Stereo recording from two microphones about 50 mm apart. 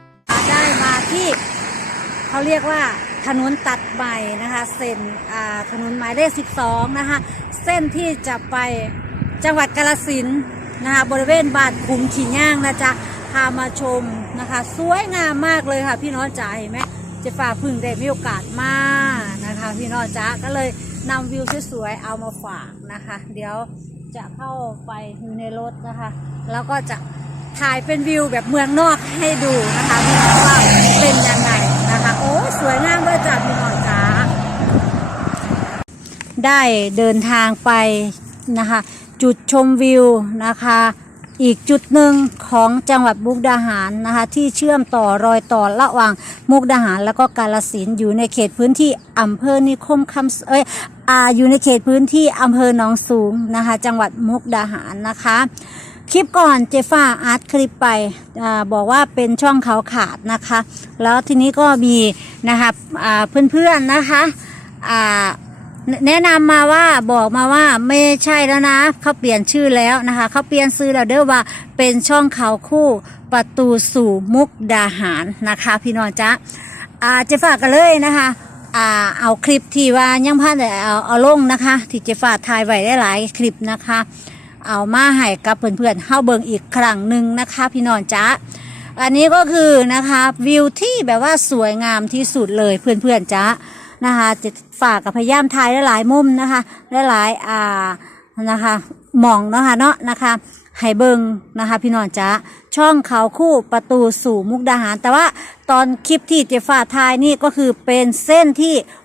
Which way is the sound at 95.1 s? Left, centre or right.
Centre.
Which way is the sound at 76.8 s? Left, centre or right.
Right.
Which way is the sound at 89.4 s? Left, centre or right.
Centre.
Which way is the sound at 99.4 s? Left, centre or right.
Centre.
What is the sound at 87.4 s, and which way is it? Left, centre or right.
Speech, centre.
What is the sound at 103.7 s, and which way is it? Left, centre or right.
Speech, right.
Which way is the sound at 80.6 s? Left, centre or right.
Centre.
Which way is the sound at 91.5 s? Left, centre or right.
Centre.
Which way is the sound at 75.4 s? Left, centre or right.
Right.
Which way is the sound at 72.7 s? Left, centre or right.
Right.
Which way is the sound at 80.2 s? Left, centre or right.
Right.